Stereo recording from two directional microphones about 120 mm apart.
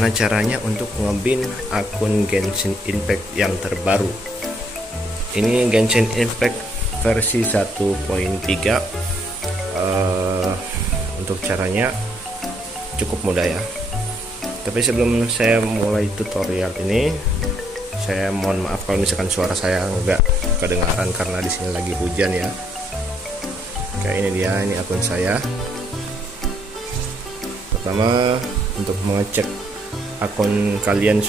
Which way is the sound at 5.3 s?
5° right (ahead or behind).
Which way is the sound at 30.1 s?
10° right (ahead or behind).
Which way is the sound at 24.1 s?
15° right (ahead or behind).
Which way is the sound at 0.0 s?
5° right (ahead or behind).